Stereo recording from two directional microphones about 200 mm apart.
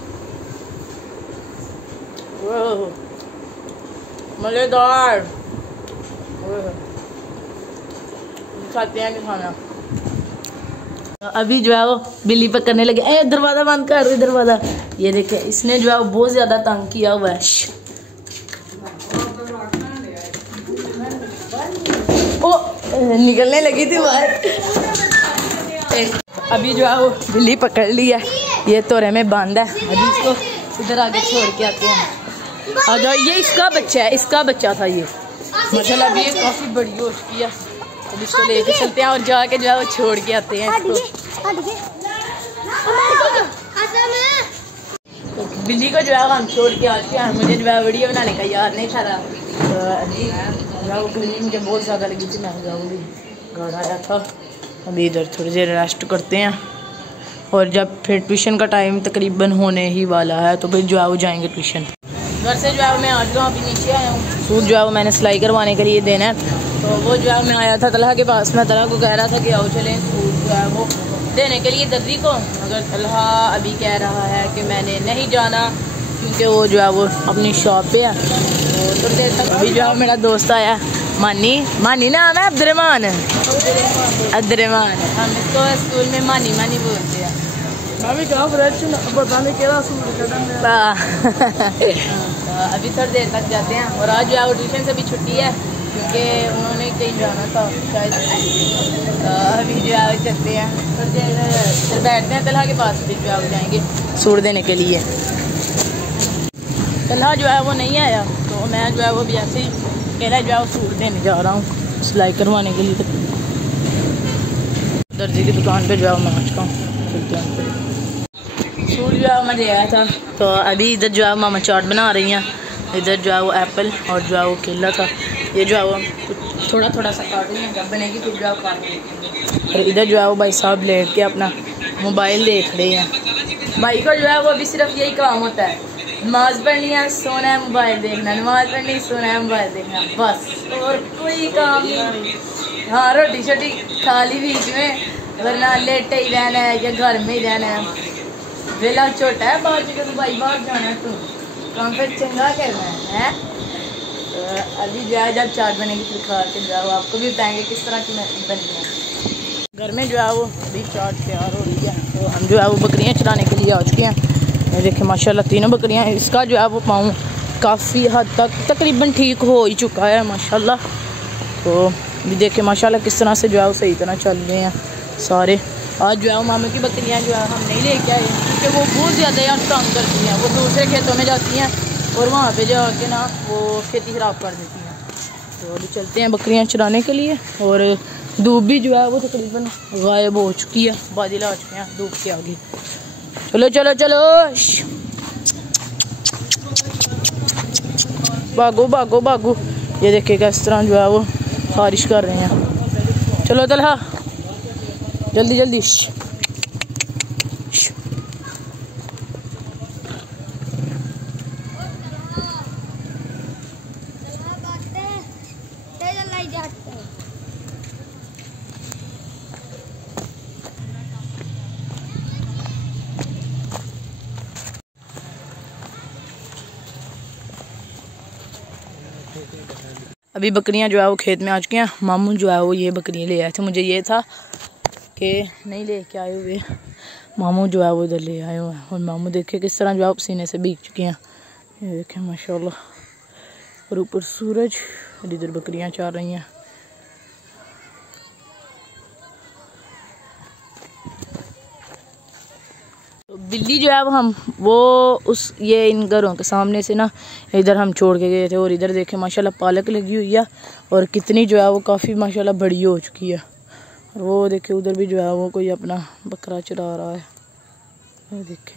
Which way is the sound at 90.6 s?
10° right (ahead or behind).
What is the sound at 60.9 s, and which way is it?
A man's voice, 10° right (ahead or behind).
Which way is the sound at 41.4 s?
20° right (ahead or behind).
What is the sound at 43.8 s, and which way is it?
Children playing, 50° right (ahead or behind).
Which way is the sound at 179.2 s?
Centre (ahead or behind).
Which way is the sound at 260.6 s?
10° right (ahead or behind).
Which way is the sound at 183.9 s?
5° left (ahead or behind).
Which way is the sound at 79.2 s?
5° left (ahead or behind).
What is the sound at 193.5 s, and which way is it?
Speech, 5° right (ahead or behind).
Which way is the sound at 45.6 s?
10° left (ahead or behind).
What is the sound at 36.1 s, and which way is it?
Speech, centre (ahead or behind).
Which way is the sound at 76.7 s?
5° right (ahead or behind).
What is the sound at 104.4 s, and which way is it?
Speech, 20° left (ahead or behind).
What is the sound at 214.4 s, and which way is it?
Vehicle, 55° right (ahead or behind).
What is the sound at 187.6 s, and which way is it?
Speech, 55° right (ahead or behind).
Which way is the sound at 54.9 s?
Centre (ahead or behind).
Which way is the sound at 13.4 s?
15° left (ahead or behind).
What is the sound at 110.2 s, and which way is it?
Speech, 5° left (ahead or behind).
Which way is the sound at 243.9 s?
10° right (ahead or behind).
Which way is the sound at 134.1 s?
5° left (ahead or behind).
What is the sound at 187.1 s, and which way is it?
Speech, 35° right (ahead or behind).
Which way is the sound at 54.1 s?
15° left (ahead or behind).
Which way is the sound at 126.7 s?
40° left (ahead or behind).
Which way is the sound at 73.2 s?
Centre (ahead or behind).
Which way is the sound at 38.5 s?
Centre (ahead or behind).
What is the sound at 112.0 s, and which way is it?
Speech, 20° right (ahead or behind).